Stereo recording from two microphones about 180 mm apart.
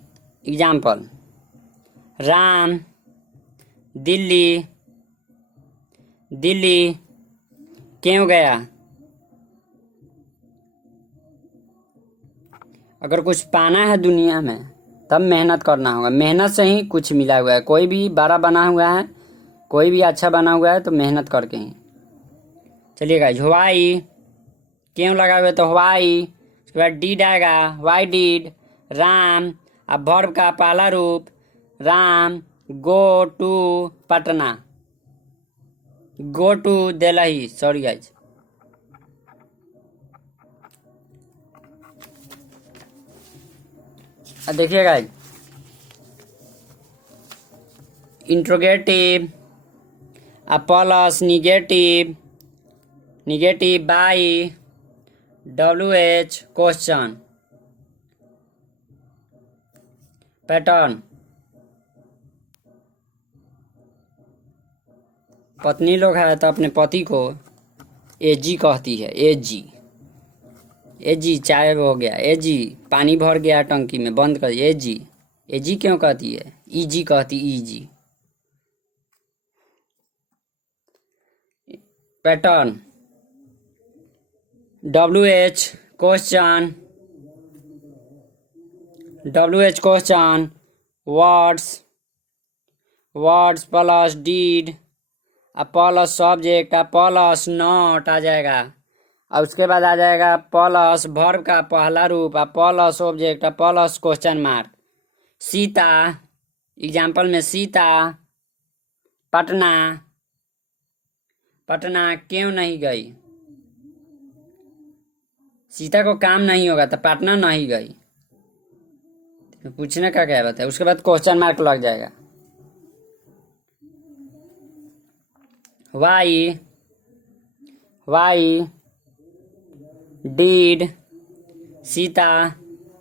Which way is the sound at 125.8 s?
55° right (ahead or behind).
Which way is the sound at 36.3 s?
45° right (ahead or behind).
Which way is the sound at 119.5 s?
60° right (ahead or behind).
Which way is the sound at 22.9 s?
45° right (ahead or behind).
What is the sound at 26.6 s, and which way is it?
Speech, 45° right (ahead or behind).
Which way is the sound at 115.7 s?
55° right (ahead or behind).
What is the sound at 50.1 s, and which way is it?
Speech, 45° right (ahead or behind).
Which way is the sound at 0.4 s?
35° right (ahead or behind).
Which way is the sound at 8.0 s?
40° right (ahead or behind).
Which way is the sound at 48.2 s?
60° right (ahead or behind).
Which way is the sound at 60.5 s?
60° right (ahead or behind).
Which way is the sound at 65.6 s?
55° right (ahead or behind).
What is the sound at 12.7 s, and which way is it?
Speech, 45° right (ahead or behind).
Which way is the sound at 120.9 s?
30° right (ahead or behind).